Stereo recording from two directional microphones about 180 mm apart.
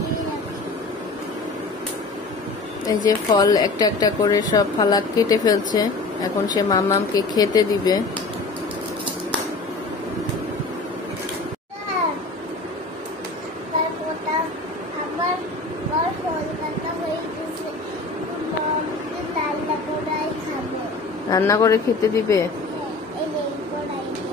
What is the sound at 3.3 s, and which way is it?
A woman's voice, 20° left (ahead or behind).